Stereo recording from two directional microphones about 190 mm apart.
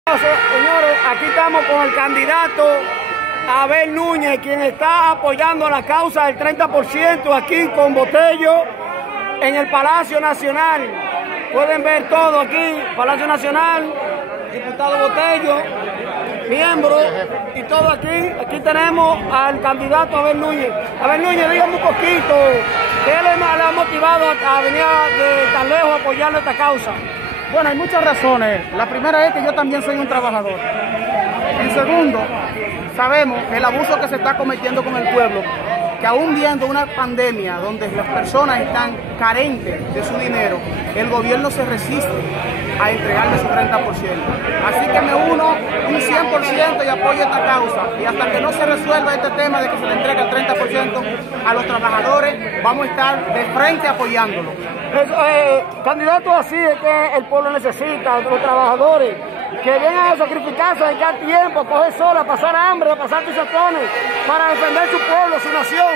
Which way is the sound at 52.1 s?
10° left (ahead or behind).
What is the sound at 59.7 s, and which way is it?
A man's voice, 15° right (ahead or behind).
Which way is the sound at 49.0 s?
15° left (ahead or behind).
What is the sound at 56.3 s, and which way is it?
A man's voice, 20° right (ahead or behind).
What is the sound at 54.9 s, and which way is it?
A man's voice, 10° right (ahead or behind).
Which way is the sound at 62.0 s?
20° right (ahead or behind).